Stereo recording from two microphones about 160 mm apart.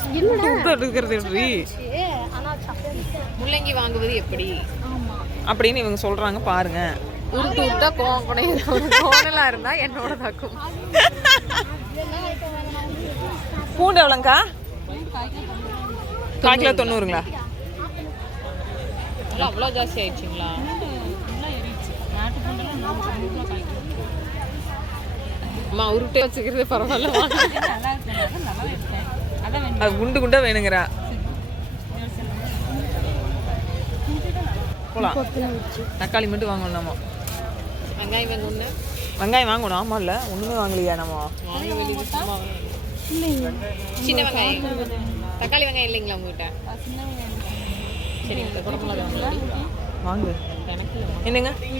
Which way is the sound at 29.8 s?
5° right (ahead or behind).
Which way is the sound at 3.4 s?
50° right (ahead or behind).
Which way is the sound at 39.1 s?
Centre (ahead or behind).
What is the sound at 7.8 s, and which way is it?
Speech, 25° right (ahead or behind).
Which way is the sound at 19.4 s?
40° right (ahead or behind).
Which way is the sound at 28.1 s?
30° right (ahead or behind).